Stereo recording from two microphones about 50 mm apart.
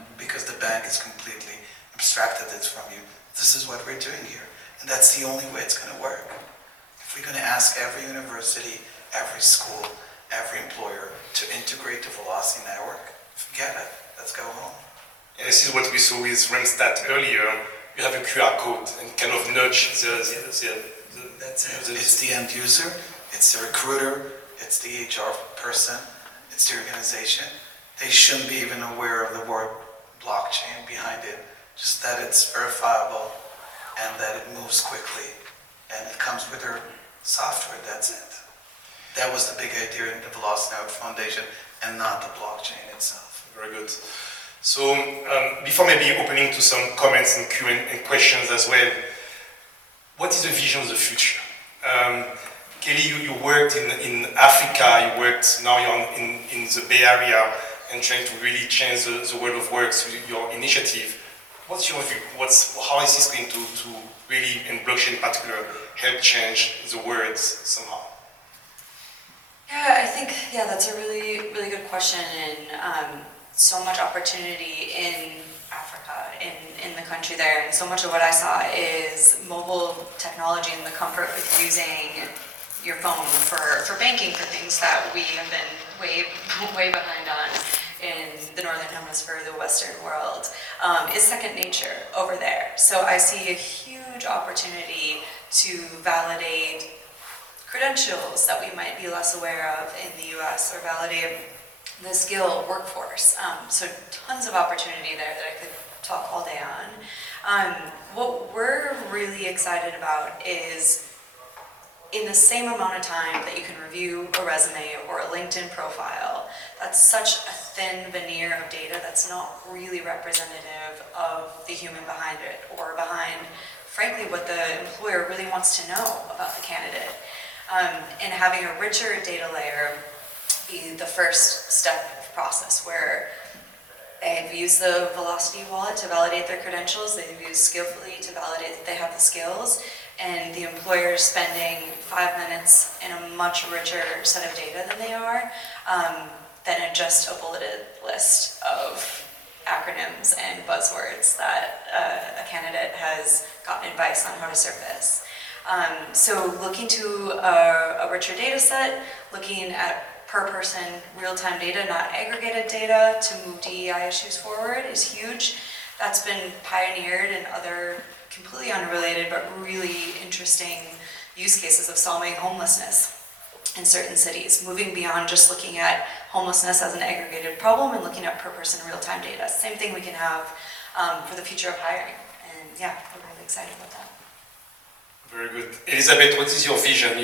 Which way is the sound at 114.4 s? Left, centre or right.
Centre.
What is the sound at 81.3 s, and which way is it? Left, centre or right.
A woman's voice, right.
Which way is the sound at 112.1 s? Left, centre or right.
Centre.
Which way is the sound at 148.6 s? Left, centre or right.
Centre.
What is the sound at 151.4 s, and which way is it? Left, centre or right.
A woman's voice, centre.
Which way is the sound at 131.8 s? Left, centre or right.
Centre.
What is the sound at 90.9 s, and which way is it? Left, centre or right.
A woman's voice, centre.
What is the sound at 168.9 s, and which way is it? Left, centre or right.
A woman's voice, centre.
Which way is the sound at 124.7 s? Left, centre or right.
Centre.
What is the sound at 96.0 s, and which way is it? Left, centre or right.
A woman's voice, centre.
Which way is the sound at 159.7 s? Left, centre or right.
Centre.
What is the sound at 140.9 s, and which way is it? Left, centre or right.
A woman's voice, centre.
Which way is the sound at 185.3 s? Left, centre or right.
Centre.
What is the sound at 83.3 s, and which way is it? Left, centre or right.
A woman's voice, right.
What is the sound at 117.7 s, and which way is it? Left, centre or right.
A woman's voice, centre.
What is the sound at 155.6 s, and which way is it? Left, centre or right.
A woman's voice, centre.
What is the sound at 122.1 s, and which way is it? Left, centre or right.
A woman's voice, centre.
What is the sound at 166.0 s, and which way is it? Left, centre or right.
A woman's voice, centre.